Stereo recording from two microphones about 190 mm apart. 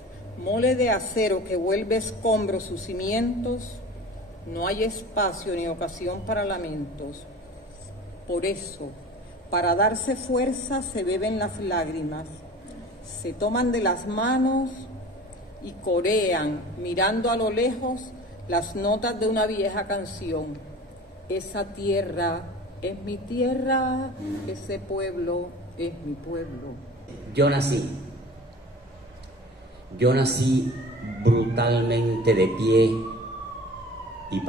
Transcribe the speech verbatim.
Mole de acero que vuelve escombros sus cimientos, no hay espacio ni ocasión para lamentos. Por eso, para darse fuerza se beben las lágrimas, se toman de las manos y corean, mirando a lo lejos, las notas de una vieja canción. Esa tierra es mi tierra, ese pueblo es mi pueblo. Yo nací. Yo nací brutalmente de pie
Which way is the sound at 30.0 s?
60° right (ahead or behind).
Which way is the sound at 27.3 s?
60° right (ahead or behind).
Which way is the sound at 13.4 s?
60° left (ahead or behind).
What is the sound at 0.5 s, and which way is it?
Speech, 50° left (ahead or behind).